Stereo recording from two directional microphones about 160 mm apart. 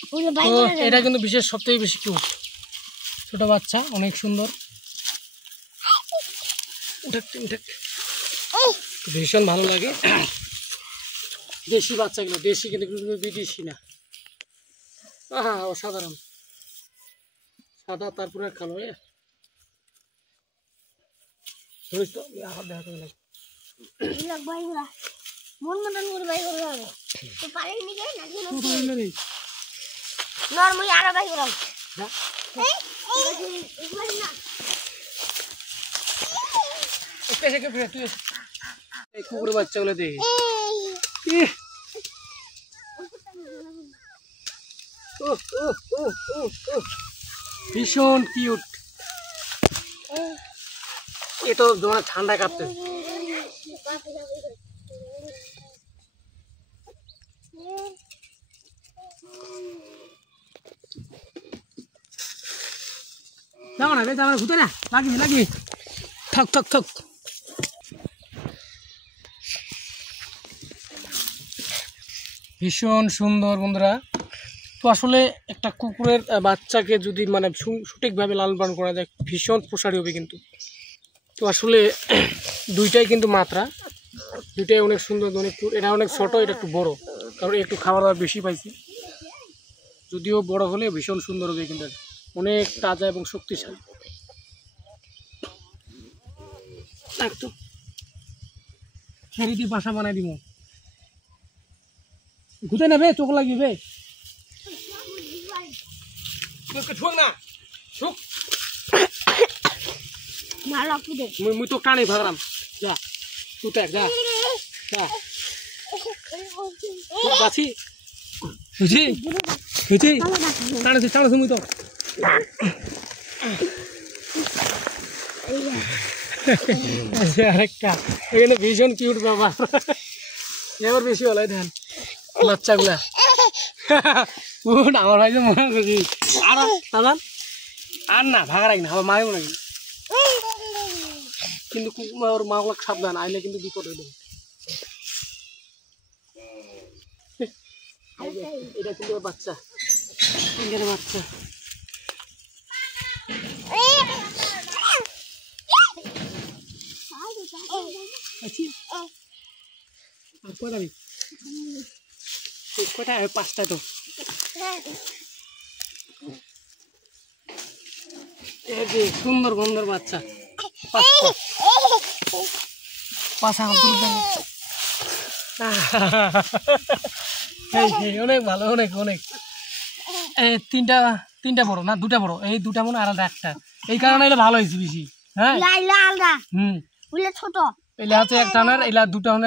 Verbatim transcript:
এটা কিন্তু বিশেষ সবথেকে বেশি কিউট ছোট বাচ্চা অনেক সুন্দর ভীষণ ভালো লাগে দেশি বাচ্চাগুলো দেশি কিন্তু বিদেশি না আহা অসাধারণ সাদা তারপরে কালো মন মতন করে বাই করে হবে তো পারে নি গে না কেন নরমালি আরো বাই করে এই এই না ওকে থেকে ফিরে তুই এই কুকুর বাচ্চাগুলো দে ও ও ও ও ভীষণ কিউট এ তো তোমার ঠান্ডা কাঁপতে যাও না যাও না ঘুরতে না লাগিনি লাগিনি থাক থাক থাক ভীষণ সুন্দর বন্ধুরা তো আসলে একটা কুকুরের বাচ্চাকে যদি মানে সঠিকভাবে লালন পালন করা যায় ভীষণ প্রসারী হবে কিন্তু তো আসলে দুইটাই কিন্তু মাত্রা দুইটাই অনেক সুন্দর অনেক এটা অনেক ছোট এটা একটু বড় কারণ একটু খাবার দাবার বেশি পাইছি যদিও বড় হলে ভীষণ সুন্দর হবে কিন্তু অনেক তাজা এবং শক্তিশালী একটু খেরি দিয়ে বাসা বানাই দিব ঘুরতে নেবে চোখ লাগিবে না মুই তো টানি ভাগলাম যা তুই যা যা বাছি বুঝি বুঝি টানে টানে মুই তো আরেকটা এখানে ভীষণ কিউট বাবা এবার বেশি হলাই ধ্যান বাচ্চাগুলা আমার ভাই মনে করছি আর দাদা আর না ভাগা রাখি না আবার মারিব নাকি কিন্তু ওর মা গুলো সাবধান আইলে কিন্তু বিপদ হয়ে যাবে এটা কিন্তু বাচ্চা বাচ্চা কোথায় পাঁচটা তো সুন্দর সুন্দর বাচ্চা অনেক ভালো অনেক অনেক তিনটা তিনটা বড় না দুটা বড় এই দুটা মনে আলাদা একটা এই কারণে এটা ভালো হয়েছে বেশি হ্যাঁ হম ছোট এলা হচ্ছে একটা দুটা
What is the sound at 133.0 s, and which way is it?
Baby laughter, 90° left.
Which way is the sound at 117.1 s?
40° left (ahead or behind).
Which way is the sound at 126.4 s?
90° left.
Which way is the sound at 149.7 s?
70° left (ahead or behind).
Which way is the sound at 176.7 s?
20° left (ahead or behind).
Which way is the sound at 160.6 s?
35° left (ahead or behind).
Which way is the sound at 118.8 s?
90° left.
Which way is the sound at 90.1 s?
20° left (ahead or behind).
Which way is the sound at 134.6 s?
50° right (ahead or behind).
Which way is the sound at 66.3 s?
70° left (ahead or behind).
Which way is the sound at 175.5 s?
15° left (ahead or behind).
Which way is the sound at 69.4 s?
10° left (ahead or behind).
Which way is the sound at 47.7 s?
30° left (ahead or behind).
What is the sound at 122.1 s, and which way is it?
Speech, 45° left (ahead or behind).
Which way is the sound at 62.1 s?
5° right (ahead or behind).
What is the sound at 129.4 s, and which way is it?
Speech, 30° left (ahead or behind).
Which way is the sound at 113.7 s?
70° left (ahead or behind).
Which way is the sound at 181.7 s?
5° left (ahead or behind).